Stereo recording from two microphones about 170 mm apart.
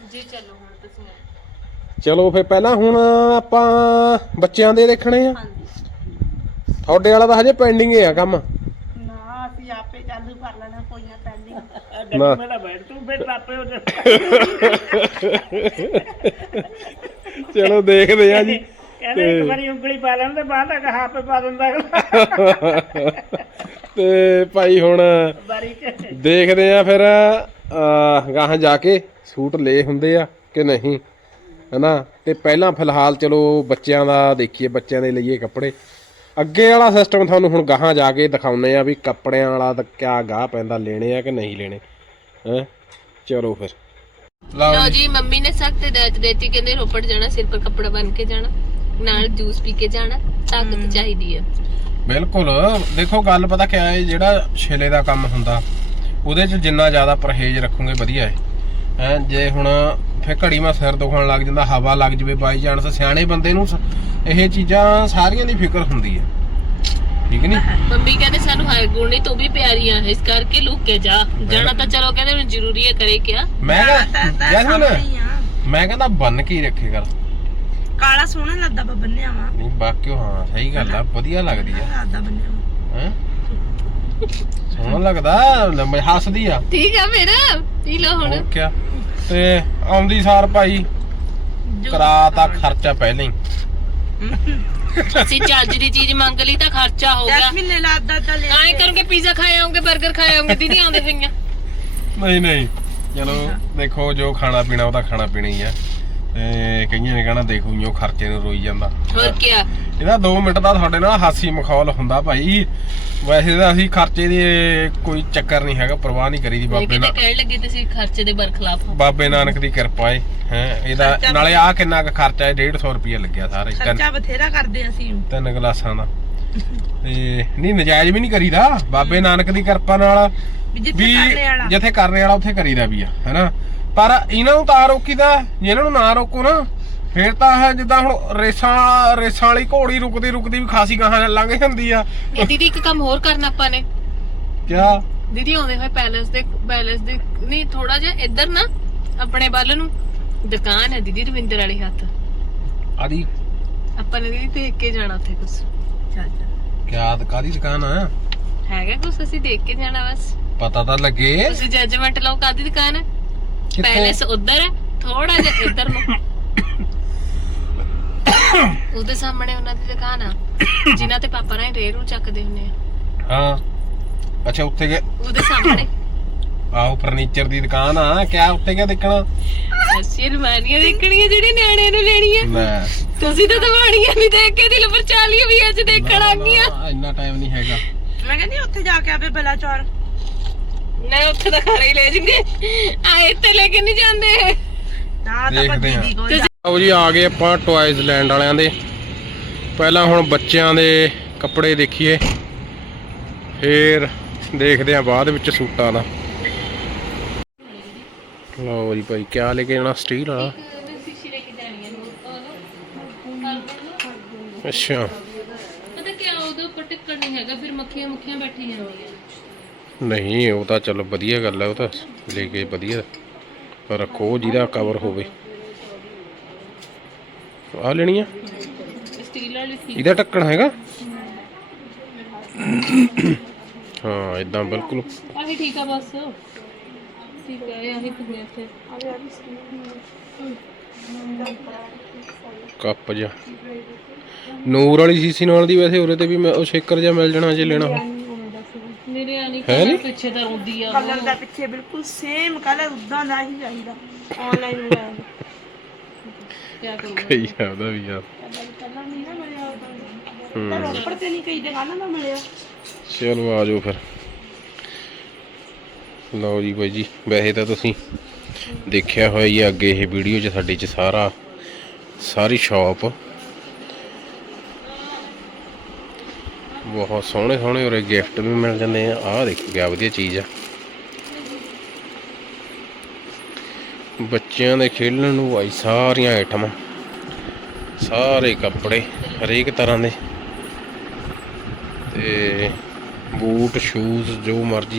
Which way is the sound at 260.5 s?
Centre (ahead or behind).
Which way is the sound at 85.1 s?
10° right (ahead or behind).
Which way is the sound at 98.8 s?
40° left (ahead or behind).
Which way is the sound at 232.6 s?
Centre (ahead or behind).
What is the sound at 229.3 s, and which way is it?
A woman's voice, 45° left (ahead or behind).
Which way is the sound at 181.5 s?
30° left (ahead or behind).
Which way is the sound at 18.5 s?
50° right (ahead or behind).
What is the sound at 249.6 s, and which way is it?
Speech, centre (ahead or behind).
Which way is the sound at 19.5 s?
40° right (ahead or behind).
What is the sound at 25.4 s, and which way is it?
A man's voice, 45° right (ahead or behind).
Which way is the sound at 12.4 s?
35° right (ahead or behind).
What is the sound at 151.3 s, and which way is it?
Speech, 20° left (ahead or behind).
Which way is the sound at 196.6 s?
5° right (ahead or behind).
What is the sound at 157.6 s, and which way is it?
Speech, 15° right (ahead or behind).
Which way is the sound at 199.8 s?
5° right (ahead or behind).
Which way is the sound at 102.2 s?
10° right (ahead or behind).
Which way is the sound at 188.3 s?
25° left (ahead or behind).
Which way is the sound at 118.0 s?
55° left (ahead or behind).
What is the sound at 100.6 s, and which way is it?
Speech, 35° left (ahead or behind).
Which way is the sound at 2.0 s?
25° left (ahead or behind).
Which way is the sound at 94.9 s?
10° right (ahead or behind).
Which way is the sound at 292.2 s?
15° left (ahead or behind).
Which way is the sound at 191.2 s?
40° left (ahead or behind).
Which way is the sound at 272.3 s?
5° right (ahead or behind).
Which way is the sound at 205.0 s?
10° right (ahead or behind).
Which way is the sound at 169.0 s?
25° left (ahead or behind).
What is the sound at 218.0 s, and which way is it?
Speech, 25° left (ahead or behind).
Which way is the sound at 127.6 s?
10° right (ahead or behind).